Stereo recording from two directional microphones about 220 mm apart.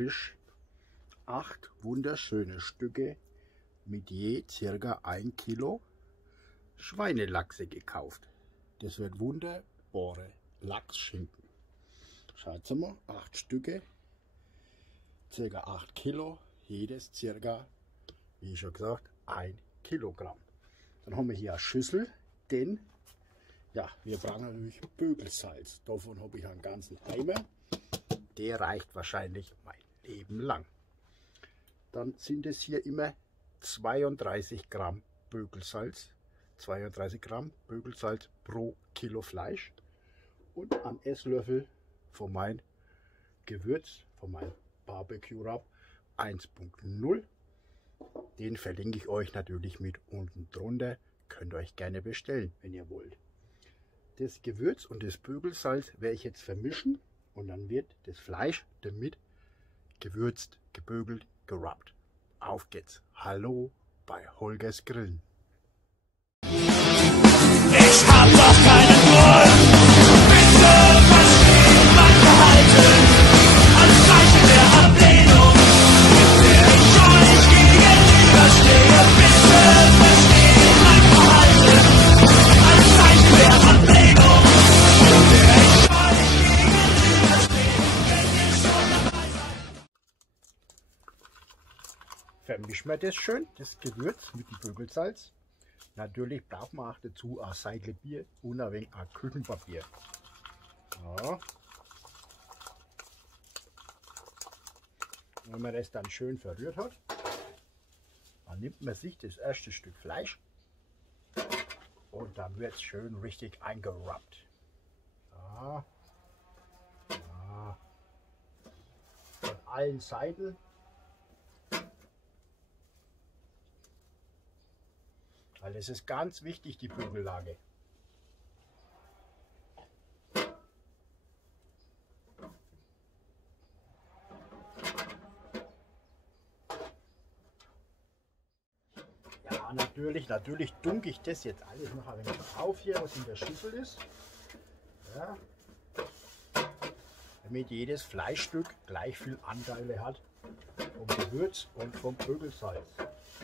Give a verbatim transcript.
Acht wunderschöne Stücke mit je circa ein Kilo Schweinelachse gekauft. Das wird wunderbare Lachsschinken. Schaut mal, acht Stücke, circa acht Kilo, jedes circa, wie schon gesagt, ein Kilogramm. Dann haben wir hier eine Schüssel, denn ja, wir brauchen natürlich Bögelsalz. Davon habe ich einen ganzen Eimer. Der reicht wahrscheinlich mein Leben lang. Dann sind es hier immer zweiunddreißig Gramm Bögelsalz. zweiunddreißig Gramm Bögelsalz pro Kilo Fleisch. Und ein Esslöffel von meinem Gewürz, von meinem Barbecue Rub eins Punkt null. Den verlinke ich euch natürlich mit unten drunter. Könnt ihr euch gerne bestellen, wenn ihr wollt. Das Gewürz und das Bögelsalz werde ich jetzt vermischen und dann wird das Fleisch damit gewürzt, gebögelt, gerubbt. Auf geht's. Hallo bei Holgers Grillen. Ich hab doch keinen Grund, bitte verstehen mein Verhalten. Als Zeichen der Ablehnung, mit der ich euch gegenüberstehe. Bitte verstehen mein Verhalten. Als Zeichen der Ablehnung, mit der ich euch gegenüberstehe. Wenn ihr schon dabei seid. Vermischen wir das schön, das Gewürz mit dem Bögelsalz. Natürlich braucht man auch dazu ein Seidel Bier und ein wenig ein Küchenpapier. Ja. Wenn man das dann schön verrührt hat, dann nimmt man sich das erste Stück Fleisch und dann wird es schön richtig eingerubbt. Ja. Ja. Von allen Seiten. Weil es ist ganz wichtig, die Bügellage. Ja, natürlich, natürlich dunke ich das jetzt alles noch ein wenig auf hier, was in der Schüssel ist. Ja. Damit jedes Fleischstück gleich viel Anteile hat vom Gewürz und vom Bögelsalz.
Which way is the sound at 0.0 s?
10° right (ahead or behind).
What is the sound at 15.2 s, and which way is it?
Speech, 25° right (ahead or behind).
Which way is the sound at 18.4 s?
20° right (ahead or behind).